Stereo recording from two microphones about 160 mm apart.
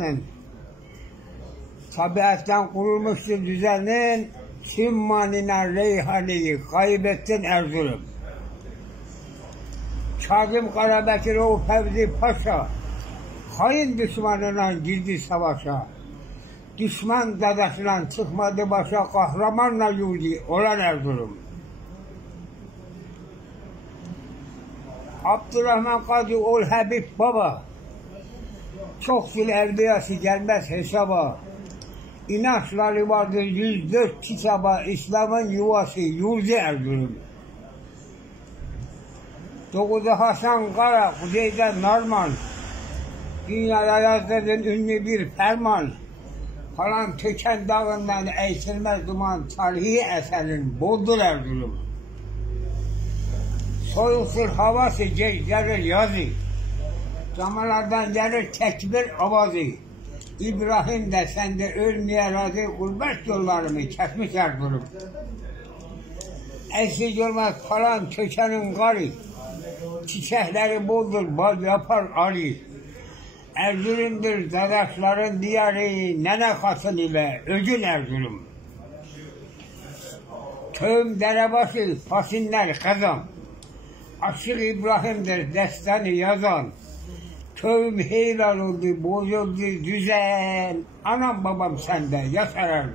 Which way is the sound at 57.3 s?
20° left (ahead or behind).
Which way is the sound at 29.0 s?
20° left (ahead or behind).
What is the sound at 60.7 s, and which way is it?
A man's voice, 25° left (ahead or behind).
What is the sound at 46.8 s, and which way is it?
A man's voice, 15° left (ahead or behind).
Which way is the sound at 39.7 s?
15° left (ahead or behind).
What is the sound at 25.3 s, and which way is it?
A man's voice, 20° left (ahead or behind).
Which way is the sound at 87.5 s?
15° left (ahead or behind).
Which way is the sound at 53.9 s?
15° left (ahead or behind).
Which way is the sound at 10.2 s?
15° left (ahead or behind).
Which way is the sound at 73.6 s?
15° left (ahead or behind).